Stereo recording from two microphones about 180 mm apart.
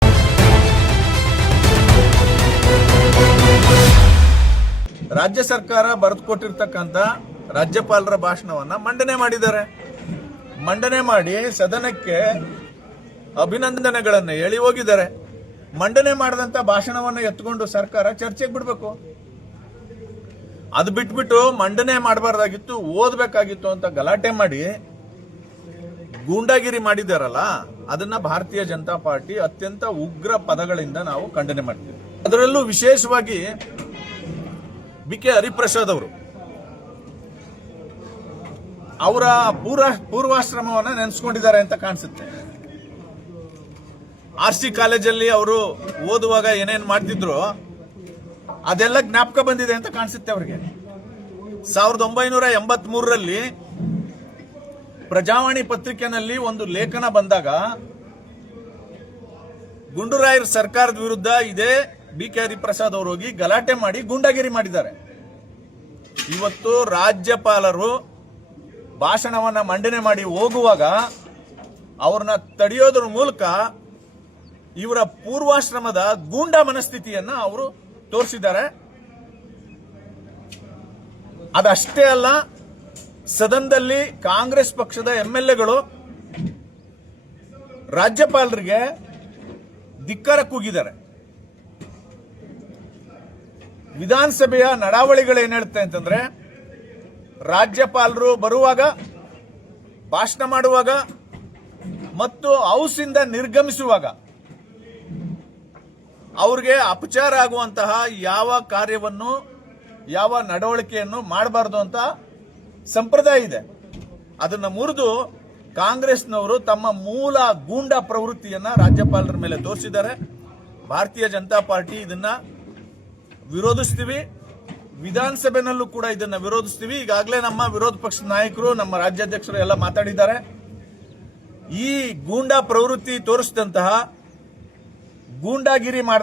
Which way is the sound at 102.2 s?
5° right (ahead or behind).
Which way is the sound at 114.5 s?
5° right (ahead or behind).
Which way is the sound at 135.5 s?
10° right (ahead or behind).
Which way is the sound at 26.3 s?
5° right (ahead or behind).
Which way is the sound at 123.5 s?
5° right (ahead or behind).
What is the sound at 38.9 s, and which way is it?
A man's voice, 10° right (ahead or behind).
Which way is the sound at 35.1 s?
Centre (ahead or behind).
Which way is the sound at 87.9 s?
5° right (ahead or behind).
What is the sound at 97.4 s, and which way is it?
A man's voice, 10° right (ahead or behind).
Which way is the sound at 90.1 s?
5° right (ahead or behind).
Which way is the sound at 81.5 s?
10° right (ahead or behind).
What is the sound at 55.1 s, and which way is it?
A man's voice, 10° right (ahead or behind).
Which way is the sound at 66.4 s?
5° right (ahead or behind).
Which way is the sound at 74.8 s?
5° right (ahead or behind).